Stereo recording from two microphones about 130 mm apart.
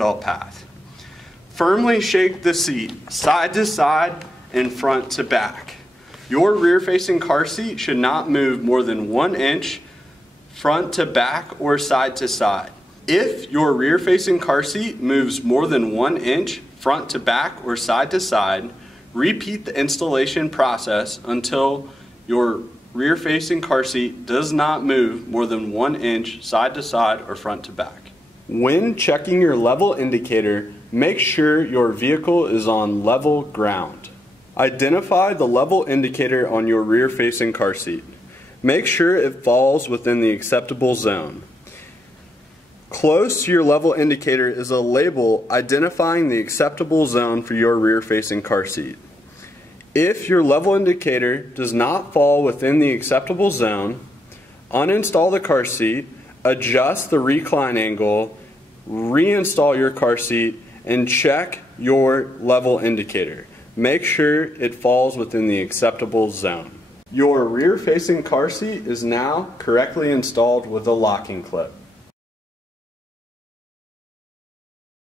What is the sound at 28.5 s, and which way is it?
Speech, 20° left (ahead or behind).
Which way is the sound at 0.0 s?
Centre (ahead or behind).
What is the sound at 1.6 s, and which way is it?
Speech, centre (ahead or behind).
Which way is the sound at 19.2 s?
Centre (ahead or behind).